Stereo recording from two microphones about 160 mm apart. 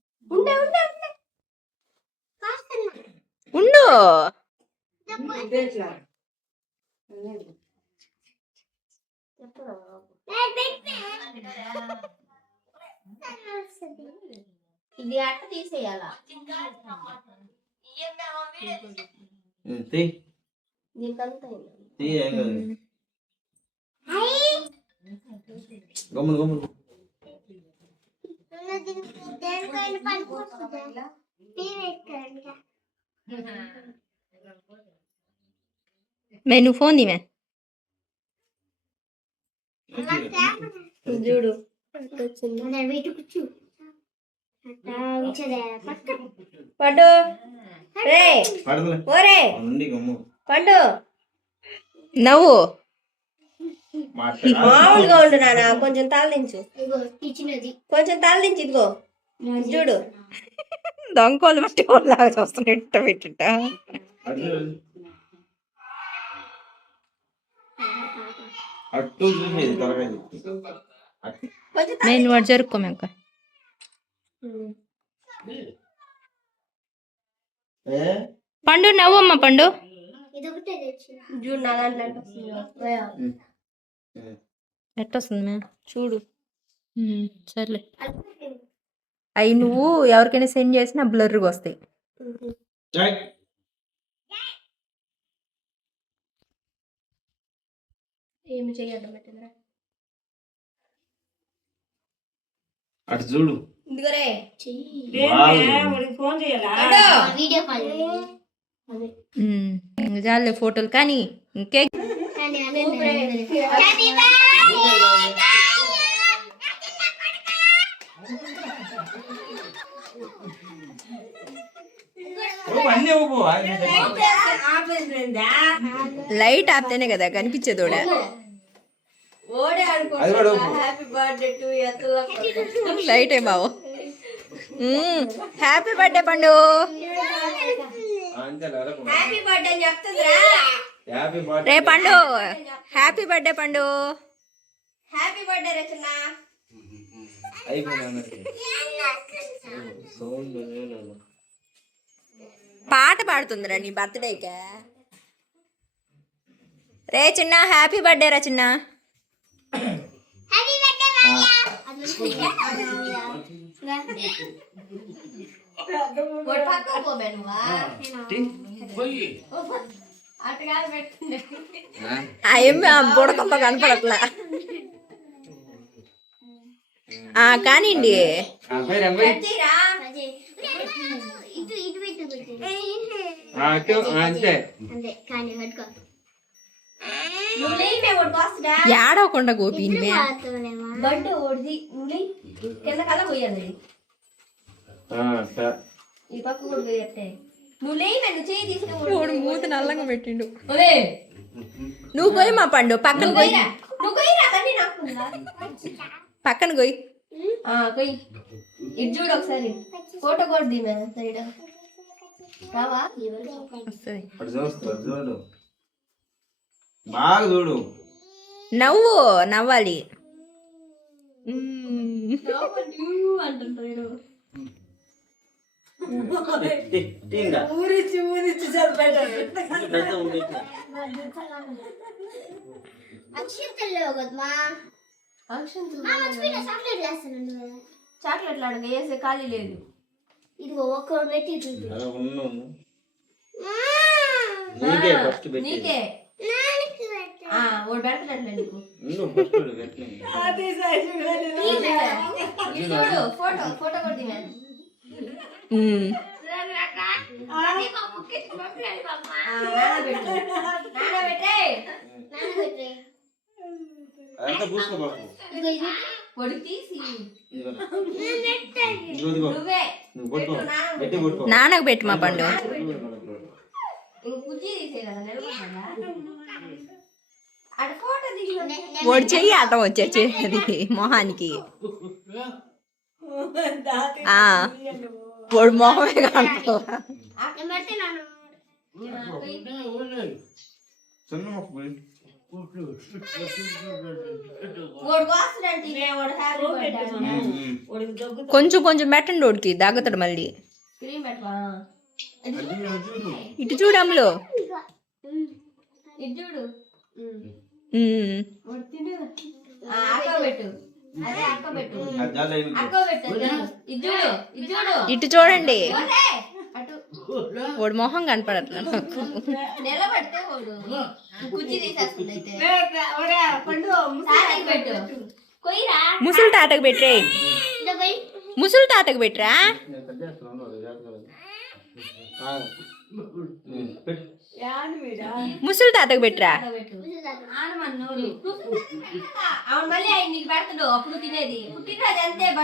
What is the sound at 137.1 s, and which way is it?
Children playing, centre (ahead or behind).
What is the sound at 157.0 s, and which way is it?
A woman's voice, 20° left (ahead or behind).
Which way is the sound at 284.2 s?
10° left (ahead or behind).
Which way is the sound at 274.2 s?
30° left (ahead or behind).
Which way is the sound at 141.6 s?
5° right (ahead or behind).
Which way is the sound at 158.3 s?
15° left (ahead or behind).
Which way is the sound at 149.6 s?
Centre (ahead or behind).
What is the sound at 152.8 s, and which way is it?
A woman's voice, centre (ahead or behind).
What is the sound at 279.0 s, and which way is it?
A woman's voice, centre (ahead or behind).